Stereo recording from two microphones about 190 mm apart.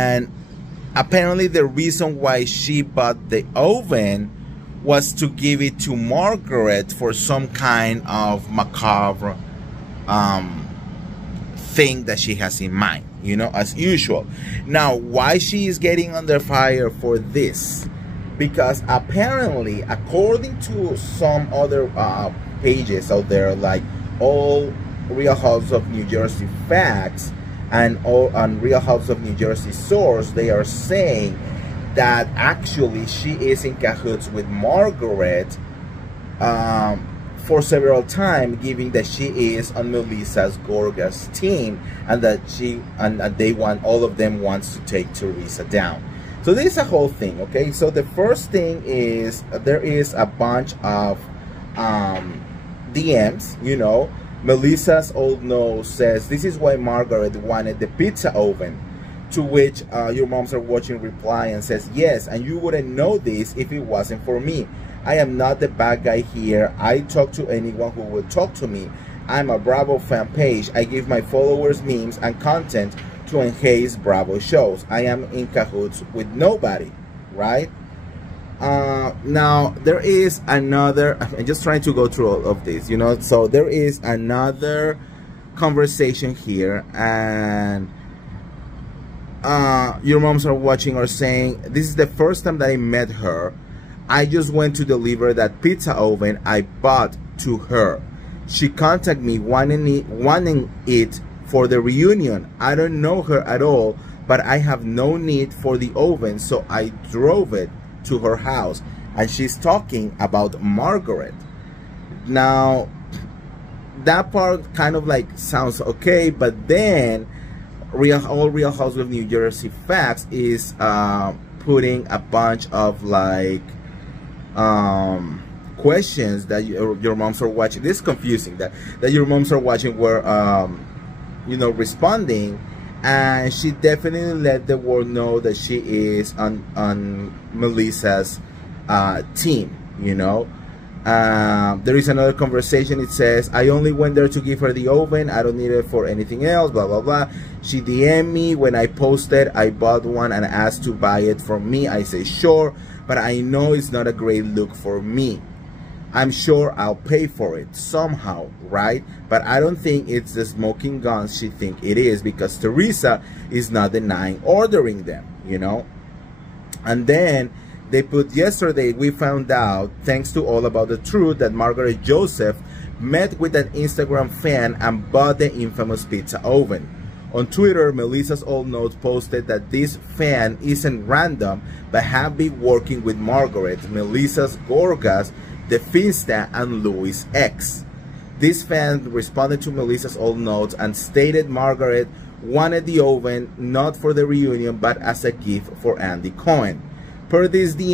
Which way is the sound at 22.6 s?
15° left (ahead or behind).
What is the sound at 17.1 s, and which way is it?
Speech, 15° left (ahead or behind).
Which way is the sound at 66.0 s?
15° left (ahead or behind).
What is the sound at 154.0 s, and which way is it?
Speech, 20° left (ahead or behind).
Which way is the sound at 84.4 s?
25° left (ahead or behind).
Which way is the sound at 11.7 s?
5° left (ahead or behind).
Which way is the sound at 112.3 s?
20° left (ahead or behind).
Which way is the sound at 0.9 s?
15° left (ahead or behind).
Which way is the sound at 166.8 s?
20° left (ahead or behind).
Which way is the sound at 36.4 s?
10° left (ahead or behind).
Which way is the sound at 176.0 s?
15° left (ahead or behind).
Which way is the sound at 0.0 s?
15° left (ahead or behind).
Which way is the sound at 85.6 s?
15° left (ahead or behind).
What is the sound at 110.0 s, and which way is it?
Speech, 15° left (ahead or behind).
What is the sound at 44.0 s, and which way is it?
Speech, 10° left (ahead or behind).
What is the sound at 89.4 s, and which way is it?
Speech, 20° left (ahead or behind).